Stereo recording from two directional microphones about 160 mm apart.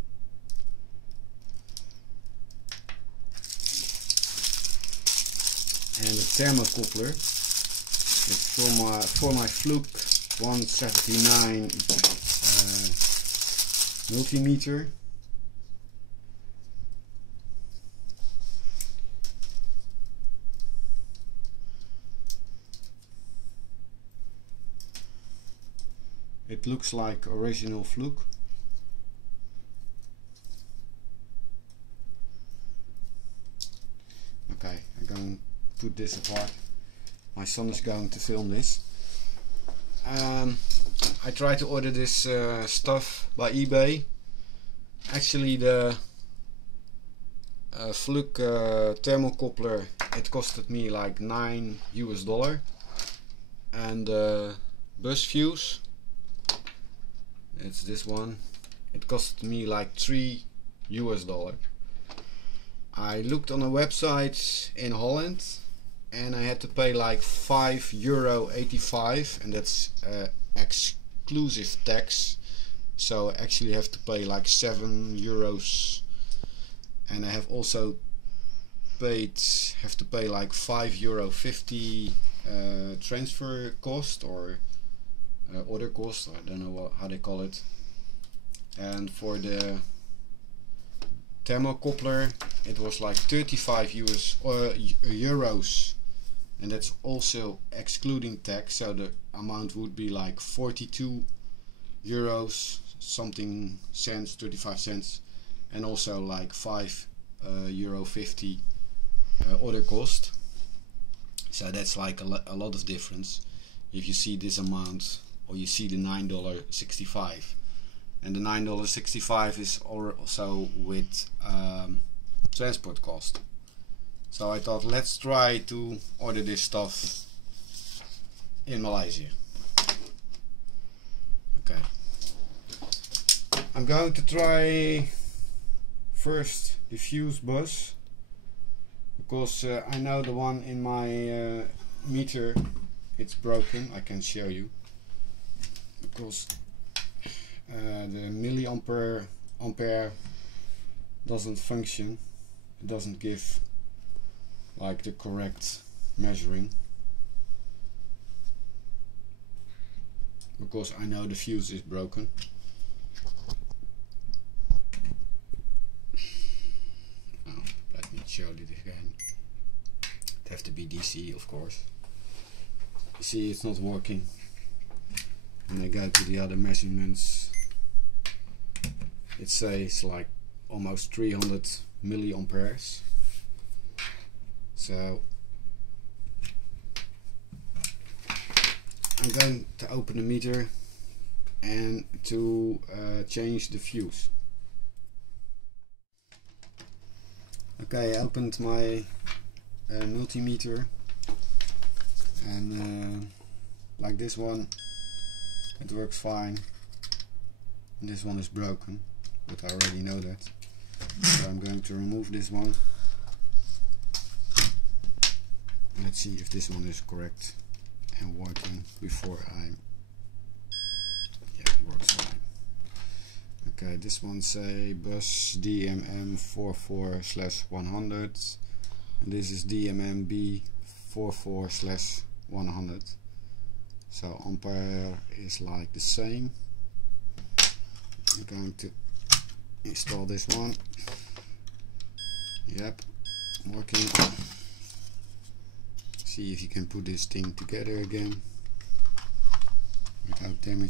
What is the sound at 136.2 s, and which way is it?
Speech, 60° left (ahead or behind).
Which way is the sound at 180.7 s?
80° left.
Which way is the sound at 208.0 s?
60° left (ahead or behind).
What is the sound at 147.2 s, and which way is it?
Speech, 60° left (ahead or behind).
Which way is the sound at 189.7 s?
75° left (ahead or behind).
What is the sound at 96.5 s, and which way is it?
Speech, 55° left (ahead or behind).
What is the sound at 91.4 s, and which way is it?
Speech, 70° left (ahead or behind).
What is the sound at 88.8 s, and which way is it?
Speech, 70° left (ahead or behind).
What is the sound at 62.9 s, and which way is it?
Speech, 65° left (ahead or behind).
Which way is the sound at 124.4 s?
40° left (ahead or behind).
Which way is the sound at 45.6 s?
40° left (ahead or behind).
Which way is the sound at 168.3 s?
65° left (ahead or behind).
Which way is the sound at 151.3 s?
60° left (ahead or behind).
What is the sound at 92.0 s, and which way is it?
Speech, 55° left (ahead or behind).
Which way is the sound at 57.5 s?
70° left (ahead or behind).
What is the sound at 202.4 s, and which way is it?
Livestock, 65° left (ahead or behind).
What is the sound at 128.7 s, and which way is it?
Speech, 40° left (ahead or behind).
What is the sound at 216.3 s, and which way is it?
Speech, 70° left (ahead or behind).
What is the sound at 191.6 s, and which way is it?
Speech, 75° left (ahead or behind).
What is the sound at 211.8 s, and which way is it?
Speech, 65° left (ahead or behind).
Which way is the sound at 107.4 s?
55° left (ahead or behind).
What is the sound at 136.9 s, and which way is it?
Speech, 60° left (ahead or behind).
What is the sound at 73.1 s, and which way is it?
Speech, 55° left (ahead or behind).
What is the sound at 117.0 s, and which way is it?
A man's voice, 45° left (ahead or behind).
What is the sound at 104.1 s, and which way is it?
Speech, 50° left (ahead or behind).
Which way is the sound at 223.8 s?
65° left (ahead or behind).